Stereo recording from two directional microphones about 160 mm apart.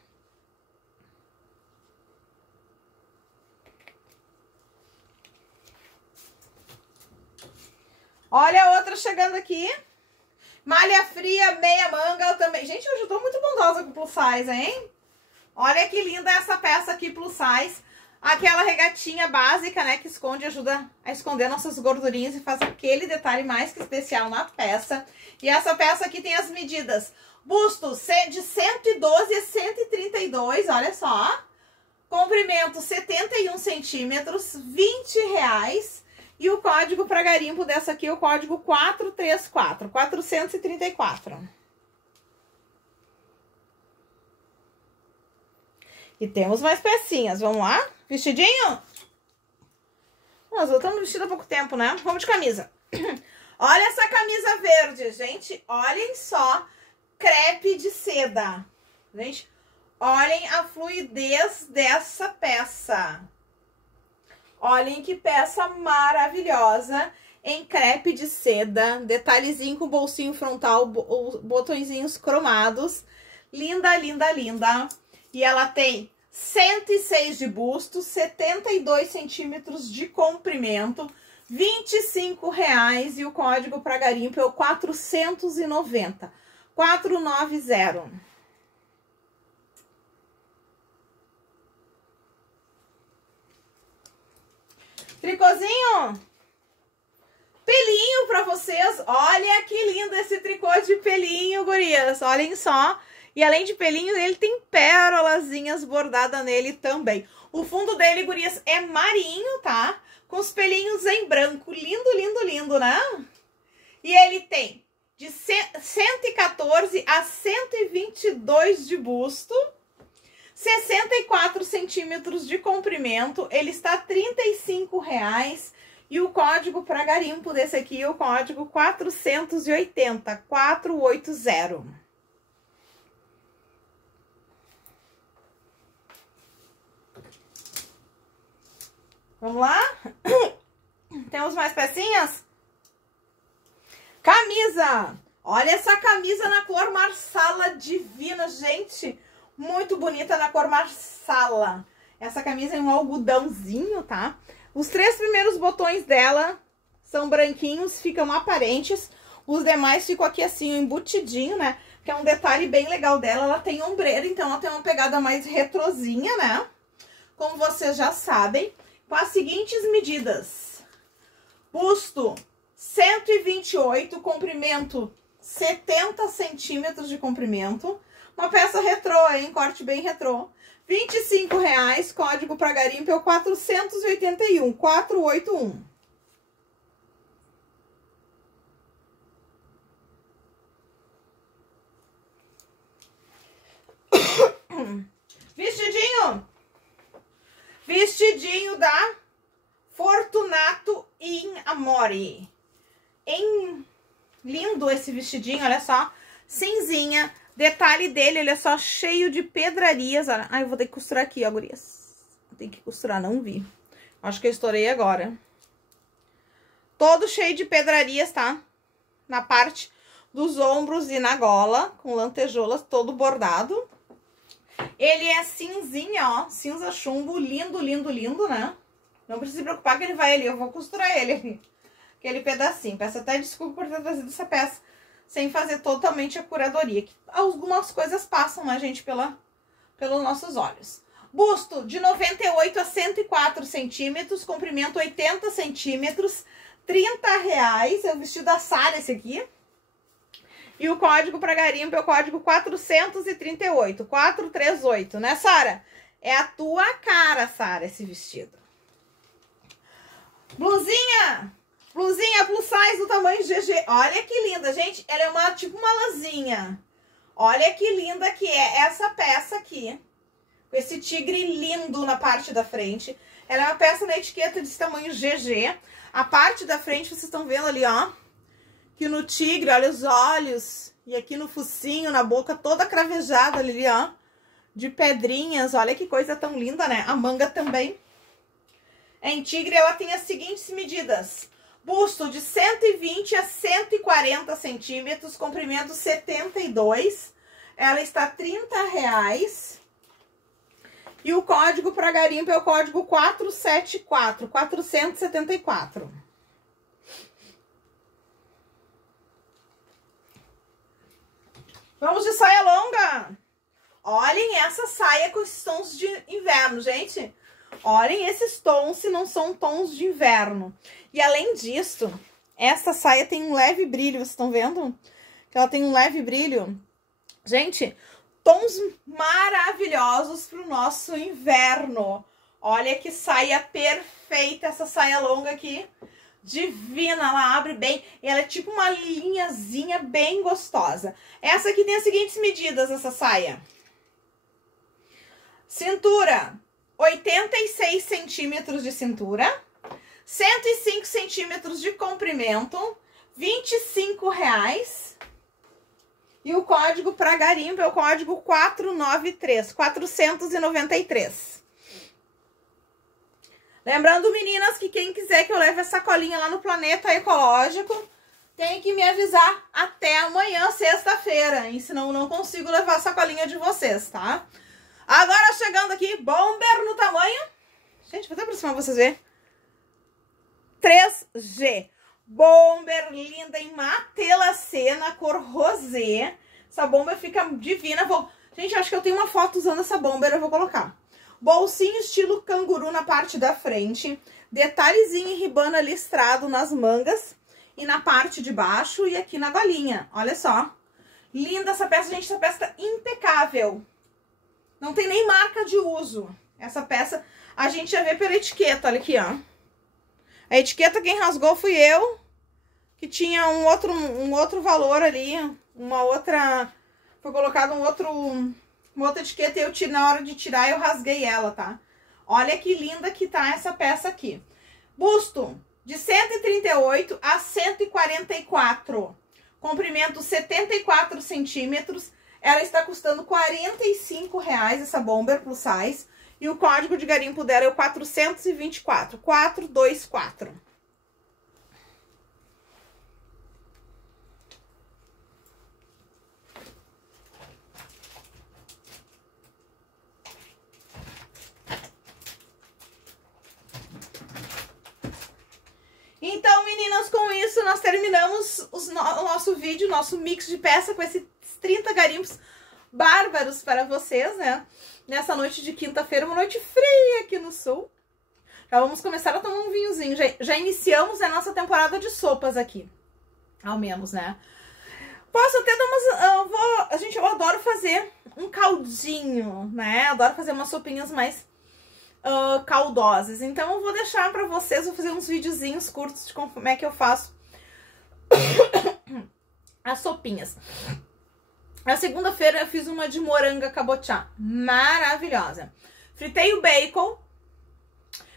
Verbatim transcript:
Olha a outra chegando aqui. Malha fria, meia manga também. Gente, hoje eu tô muito bondosa com plus size, hein? Olha que linda essa peça aqui, plus size. Aquela regatinha básica, né, que esconde, ajuda a esconder nossas gordurinhas e faz aquele detalhe mais que especial na peça. E essa peça aqui tem as medidas. Busto de cento e doze a cento e trinta e dois, olha só. Comprimento setenta e um centímetros, vinte reais. E o código para garimpo dessa aqui é o código quatro três quatro, quatrocentos e trinta e quatro. E temos mais pecinhas, vamos lá? Vestidinho? Nós voltamos no vestido há pouco tempo, né? Vamos de camisa. Olha essa camisa verde, gente. Olhem só, crepe de seda. Gente, olhem a fluidez dessa peça. Olhem que peça maravilhosa em crepe de seda. Detalhezinho com bolsinho frontal, botõezinhos cromados. Linda, linda, linda. E ela tem cento e seis de busto, setenta e dois centímetros de comprimento, vinte e cinco reais. E o código para garimpo é o quatrocentos e noventa, quatrocentos e noventa. Tricôzinho, pelinho pra vocês. Olha que lindo esse tricô de pelinho, gurias. Olhem só. E além de pelinho, ele tem pérolazinhas bordadas nele também. O fundo dele, gurias, é marinho, tá? Com os pelinhos em branco. Lindo, lindo, lindo, né? E ele tem de cento e quatorze a cento e vinte e dois de busto. sessenta e quatro centímetros de comprimento, ele está trinta e cinco reais. E o código para garimpo desse aqui é o código quatrocentos e oitenta, quatrocentos e oitenta. Vamos lá? Temos mais pecinhas? Camisa! Olha essa camisa na cor marsala divina, gente! Muito bonita na cor marsala. Essa camisa é um algodãozinho, tá? Os três primeiros botões dela são branquinhos, ficam aparentes. Os demais ficam aqui assim, embutidinho, né? Que é um detalhe bem legal dela. Ela tem ombreira, então ela tem uma pegada mais retrozinha, né? Como vocês já sabem. Com as seguintes medidas. Busto cento e vinte e oito, comprimento setenta centímetros de comprimento. Uma peça retrô, hein? Corte bem retrô. vinte e cinco reais, código para garimpo é o quatrocentos e oitenta e um, quatrocentos e oitenta e um. Vestidinho. Vestidinho da Fortunato in Amore. Em... Lindo esse vestidinho, olha só. Cinzinha. Detalhe dele, ele é só cheio de pedrarias. Olha. Ai, eu vou ter que costurar aqui, ó, gurias. Tem que costurar, não vi. Acho que eu estourei agora. Todo cheio de pedrarias, tá? Na parte dos ombros e na gola, com lantejoulas, todo bordado. Ele é cinzinha, ó, cinza chumbo, lindo, lindo, lindo, né? Não precisa se preocupar que ele vai ali, eu vou costurar ele ali. Aquele pedacinho. Peço até desculpa por ter trazido essa peça sem fazer totalmente a curadoria. Que algumas coisas passam, né, gente, pela, pelos nossos olhos. Busto de noventa e oito a cento e quatro centímetros, comprimento oitenta centímetros, trinta reais. É o vestido da Sara esse aqui. E o código para garimpo é o código quatrocentos e trinta e oito, quatrocentos e trinta e oito, né, Sara? É a tua cara, Sara, esse vestido. Blusinha, blusinha plus size do tamanho G G. Olha que linda, gente. Ela é uma tipo uma lãzinha. Olha que linda que é essa peça aqui. Com esse tigre lindo na parte da frente. Ela é uma peça na etiqueta de tamanho G G. A parte da frente, vocês estão vendo ali, ó. Que no tigre, olha os olhos. E aqui no focinho, na boca, toda cravejada ali, ó. De pedrinhas. Olha que coisa tão linda, né? A manga também. Em tigre, ela tem as seguintes medidas. Busto de cento e vinte a cento e quarenta centímetros. Comprimento setenta e dois. Ela está trinta reais. E o código para garimpo é o código quatrocentos e setenta e quatro, quatrocentos e setenta e quatro. Vamos de saia longa. Olhem essa saia com esses tons de inverno, gente. Olhem esses tons, se não são tons de inverno. E além disso, essa saia tem um leve brilho, vocês estão vendo? Que ela tem um leve brilho. Gente, tons maravilhosos para o nosso inverno. Olha que saia perfeita essa saia longa aqui. Divina, ela abre bem. E ela é tipo uma linhazinha bem gostosa. Essa aqui tem as seguintes medidas, essa saia. Cintura, oitenta e seis centímetros de cintura. cento e cinco centímetros de comprimento. vinte e cinco reais. E o código para garimpo é o código quatrocentos e noventa e três, quatrocentos e noventa e três. Lembrando, meninas, que quem quiser que eu leve essa sacolinha lá no Planeta Ecológico, tem que me avisar até amanhã, sexta-feira, hein? Senão eu não consigo levar a sacolinha de vocês, tá? Agora, chegando aqui, bomber no tamanho... Gente, vou até aproximar pra vocês verem. três G. Bomber linda em matelacê na cor rosé. Essa bomber fica divina. Vou... Gente, acho que eu tenho uma foto usando essa bomber, eu vou colocar. Bolsinho estilo canguru na parte da frente. Detalhezinho em ribana listrado nas mangas e na parte de baixo e aqui na golinha. Olha só. Linda essa peça, gente. Essa peça tá impecável. Não tem nem marca de uso. Essa peça a gente já vê pela etiqueta. Olha aqui, ó. A etiqueta quem rasgou fui eu. Que tinha um outro, um outro valor ali. Uma outra... Foi colocado um outro... Uma outra etiqueta e eu, na hora de tirar, eu rasguei ela, tá? Olha que linda que tá essa peça aqui. Busto de cento e trinta e oito a cento e quarenta e quatro. Comprimento setenta e quatro centímetros. Ela está custando quarenta e cinco reais, essa bomber plus size. E o código de garimpo dela é o quatrocentos e vinte e quatro, quatrocentos e vinte e quatro. Então, meninas, com isso nós terminamos os no o nosso vídeo, nosso mix de peça com esses trinta garimpos bárbaros para vocês, né? Nessa noite de quinta-feira, uma noite fria aqui no sul. Já vamos começar a tomar um vinhozinho. Já, já iniciamos a nossa temporada de sopas aqui. Ao menos, né? Posso até dar umas... Eu vou, a gente, eu adoro fazer um caldinho, né? Adoro fazer umas sopinhas mais... Uh, caldosas, então eu vou deixar pra vocês, vou fazer uns videozinhos curtos de como é que eu faço as sopinhas. Na segunda-feira eu fiz uma de moranga cabotiá, maravilhosa. Fritei o bacon,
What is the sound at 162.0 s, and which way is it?
A woman's voice, 5° right (ahead or behind).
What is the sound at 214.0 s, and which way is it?
Speech, 5° left (ahead or behind).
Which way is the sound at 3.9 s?
5° right (ahead or behind).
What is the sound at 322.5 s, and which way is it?
Speech, 10° left (ahead or behind).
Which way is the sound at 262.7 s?
15° right (ahead or behind).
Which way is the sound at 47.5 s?
5° left (ahead or behind).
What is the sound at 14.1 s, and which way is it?
Speech, centre (ahead or behind).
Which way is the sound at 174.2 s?
25° right (ahead or behind).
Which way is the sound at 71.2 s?
30° right (ahead or behind).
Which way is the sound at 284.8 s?
25° left (ahead or behind).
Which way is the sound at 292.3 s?
15° right (ahead or behind).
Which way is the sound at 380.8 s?
10° left (ahead or behind).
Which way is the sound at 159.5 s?
30° left (ahead or behind).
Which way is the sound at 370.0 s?
Centre (ahead or behind).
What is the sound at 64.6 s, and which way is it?
A woman's voice, 10° right (ahead or behind).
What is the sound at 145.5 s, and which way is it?
Speech, 20° right (ahead or behind).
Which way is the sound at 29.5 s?
15° right (ahead or behind).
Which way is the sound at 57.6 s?
20° right (ahead or behind).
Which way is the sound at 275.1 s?
10° left (ahead or behind).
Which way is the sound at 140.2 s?
15° left (ahead or behind).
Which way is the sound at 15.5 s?
15° left (ahead or behind).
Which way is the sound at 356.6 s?
25° right (ahead or behind).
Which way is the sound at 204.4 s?
5° right (ahead or behind).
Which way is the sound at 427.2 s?
5° right (ahead or behind).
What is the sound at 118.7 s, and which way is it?
A woman's voice, centre (ahead or behind).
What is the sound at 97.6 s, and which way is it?
A woman's voice, 20° right (ahead or behind).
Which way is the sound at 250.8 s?
5° right (ahead or behind).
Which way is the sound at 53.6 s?
20° right (ahead or behind).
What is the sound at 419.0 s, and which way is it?
A child's voice, 15° right (ahead or behind).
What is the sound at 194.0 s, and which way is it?
Cough, 5° left (ahead or behind).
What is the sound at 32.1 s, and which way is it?
A woman's voice, 15° right (ahead or behind).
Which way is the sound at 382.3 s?
15° left (ahead or behind).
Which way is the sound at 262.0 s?
Centre (ahead or behind).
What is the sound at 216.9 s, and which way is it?
A woman's voice, centre (ahead or behind).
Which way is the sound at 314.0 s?
20° right (ahead or behind).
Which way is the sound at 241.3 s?
5° left (ahead or behind).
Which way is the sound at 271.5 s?
20° right (ahead or behind).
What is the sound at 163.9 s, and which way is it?
Speech, 15° right (ahead or behind).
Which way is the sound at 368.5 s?
40° left (ahead or behind).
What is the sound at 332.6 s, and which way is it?
A woman's voice, centre (ahead or behind).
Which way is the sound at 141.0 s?
10° left (ahead or behind).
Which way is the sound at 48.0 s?
35° left (ahead or behind).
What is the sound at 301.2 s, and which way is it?
A woman's voice, 15° right (ahead or behind).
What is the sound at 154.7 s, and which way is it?
Speech, 15° left (ahead or behind).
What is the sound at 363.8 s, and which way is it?
A woman's voice, 15° right (ahead or behind).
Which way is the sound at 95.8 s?
10° left (ahead or behind).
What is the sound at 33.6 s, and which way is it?
A woman's voice, 15° right (ahead or behind).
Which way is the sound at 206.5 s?
20° left (ahead or behind).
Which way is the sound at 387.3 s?
Centre (ahead or behind).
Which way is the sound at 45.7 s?
10° right (ahead or behind).